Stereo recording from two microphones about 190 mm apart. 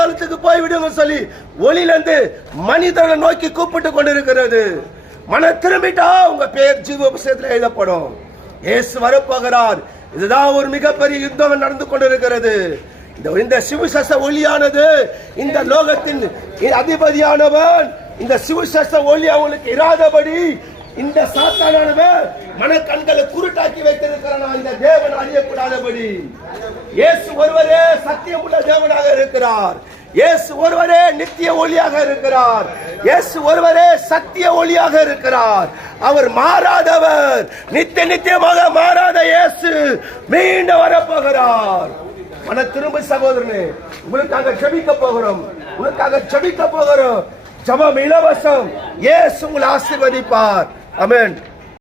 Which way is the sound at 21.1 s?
50° left (ahead or behind).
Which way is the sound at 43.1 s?
5° right (ahead or behind).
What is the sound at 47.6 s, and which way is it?
A man's voice, 10° right (ahead or behind).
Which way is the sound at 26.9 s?
10° right (ahead or behind).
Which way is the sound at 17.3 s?
20° left (ahead or behind).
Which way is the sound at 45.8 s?
10° right (ahead or behind).